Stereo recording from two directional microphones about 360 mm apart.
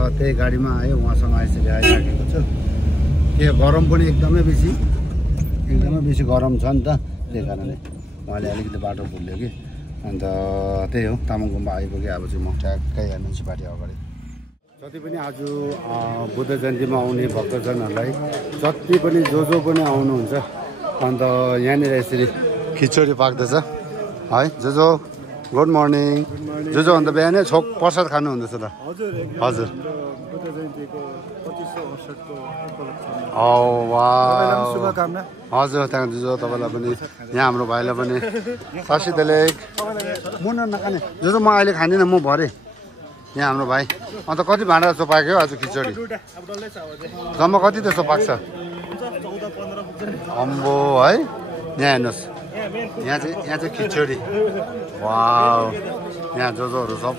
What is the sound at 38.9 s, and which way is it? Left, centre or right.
Speech, centre.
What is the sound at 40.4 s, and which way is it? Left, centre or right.
Speech, centre.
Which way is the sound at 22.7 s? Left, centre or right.
Right.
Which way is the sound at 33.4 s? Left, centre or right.
Centre.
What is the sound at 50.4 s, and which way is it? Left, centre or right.
Speech, centre.